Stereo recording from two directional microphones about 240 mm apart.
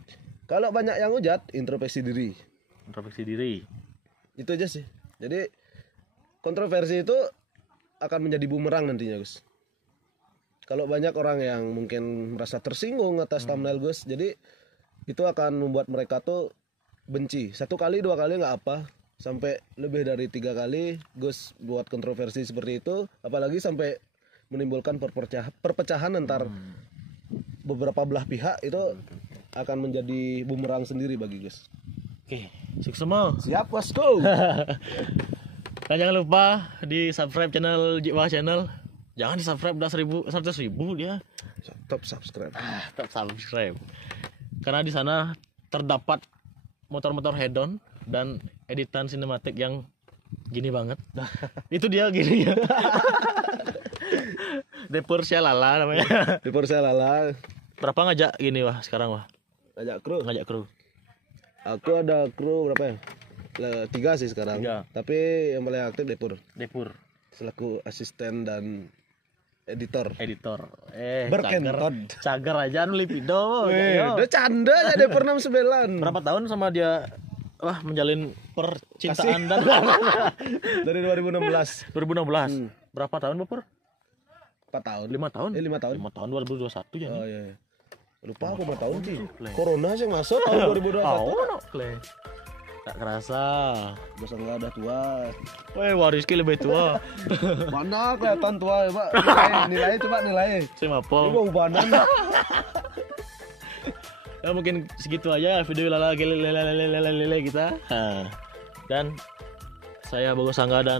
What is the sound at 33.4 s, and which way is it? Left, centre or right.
Speech, centre.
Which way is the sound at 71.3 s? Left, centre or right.
Right.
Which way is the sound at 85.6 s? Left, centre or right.
Right.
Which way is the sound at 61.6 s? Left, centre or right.
Right.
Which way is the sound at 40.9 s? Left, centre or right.
Right.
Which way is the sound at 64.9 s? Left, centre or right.
Right.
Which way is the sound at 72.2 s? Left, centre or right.
Centre.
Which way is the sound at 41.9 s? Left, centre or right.
Right.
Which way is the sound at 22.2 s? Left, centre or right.
Right.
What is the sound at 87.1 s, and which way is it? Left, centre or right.
Speech, right.